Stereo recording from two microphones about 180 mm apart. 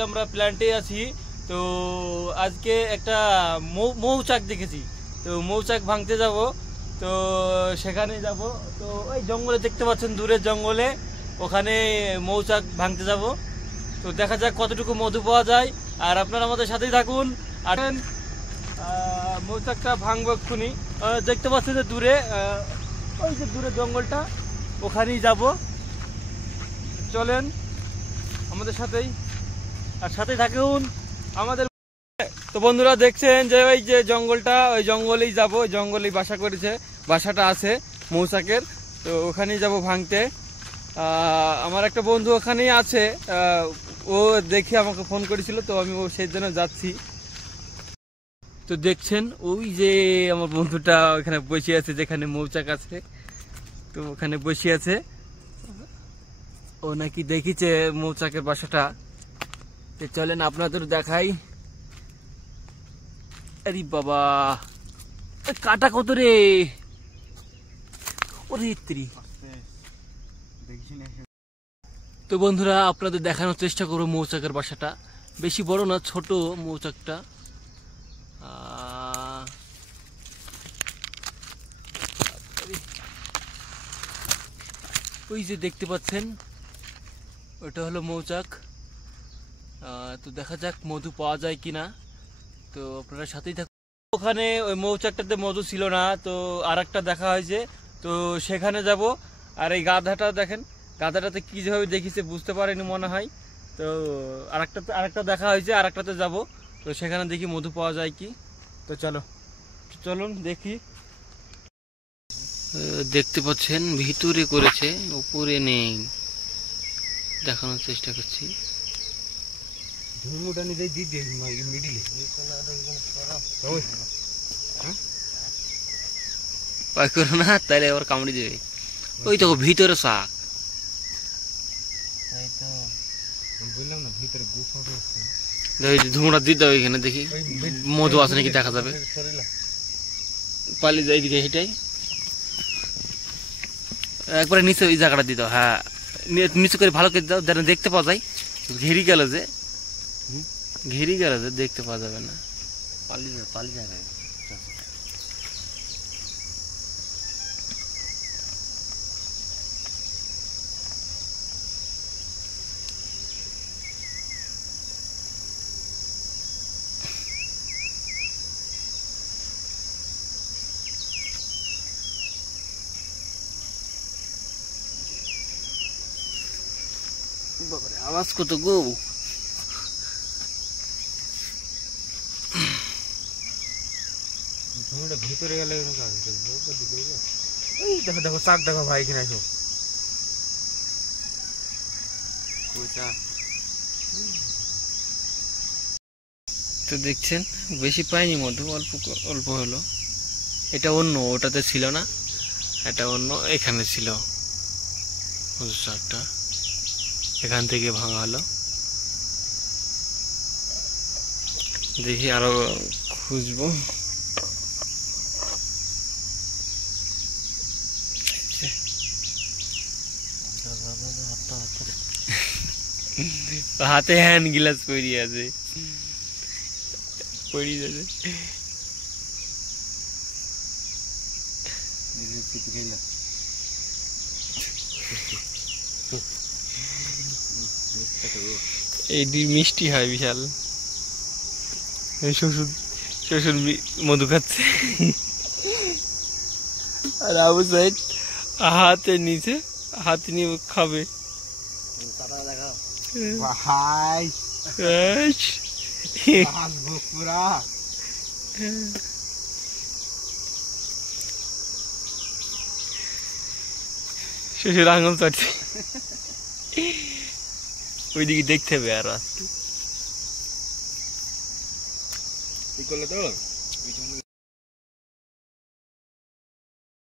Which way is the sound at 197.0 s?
15° right (ahead or behind).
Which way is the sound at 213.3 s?
45° right (ahead or behind).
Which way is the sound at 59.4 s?
Centre (ahead or behind).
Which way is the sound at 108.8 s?
20° left (ahead or behind).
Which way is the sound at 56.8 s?
15° right (ahead or behind).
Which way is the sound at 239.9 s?
10° right (ahead or behind).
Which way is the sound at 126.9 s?
20° right (ahead or behind).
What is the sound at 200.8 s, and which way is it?
Cricket, 15° right (ahead or behind).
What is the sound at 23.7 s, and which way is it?
Speech, 5° left (ahead or behind).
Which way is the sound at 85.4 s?
5° right (ahead or behind).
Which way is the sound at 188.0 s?
50° left (ahead or behind).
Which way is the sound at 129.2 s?
20° right (ahead or behind).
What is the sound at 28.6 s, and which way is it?
Speech, 5° left (ahead or behind).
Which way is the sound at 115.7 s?
70° left (ahead or behind).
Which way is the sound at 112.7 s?
10° right (ahead or behind).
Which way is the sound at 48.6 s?
5° right (ahead or behind).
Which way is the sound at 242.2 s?
20° right (ahead or behind).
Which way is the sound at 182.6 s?
Centre (ahead or behind).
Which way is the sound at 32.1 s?
10° right (ahead or behind).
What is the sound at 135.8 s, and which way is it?
Speech, 15° right (ahead or behind).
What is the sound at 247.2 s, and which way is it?
Cricket, 20° right (ahead or behind).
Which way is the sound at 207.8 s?
Centre (ahead or behind).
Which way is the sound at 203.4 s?
5° right (ahead or behind).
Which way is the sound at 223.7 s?
10° right (ahead or behind).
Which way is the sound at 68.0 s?
10° right (ahead or behind).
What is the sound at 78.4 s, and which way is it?
Mantra, 5° right (ahead or behind).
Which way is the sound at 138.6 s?
20° right (ahead or behind).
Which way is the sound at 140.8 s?
30° right (ahead or behind).